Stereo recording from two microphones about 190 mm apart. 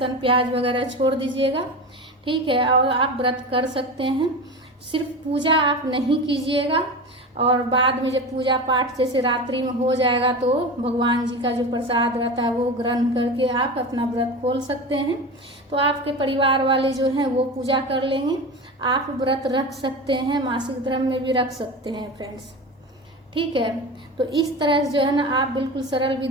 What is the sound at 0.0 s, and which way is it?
A woman's voice, 30° right (ahead or behind).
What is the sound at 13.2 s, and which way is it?
A woman's voice, 25° right (ahead or behind).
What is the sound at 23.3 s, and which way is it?
A woman's voice, 25° right (ahead or behind).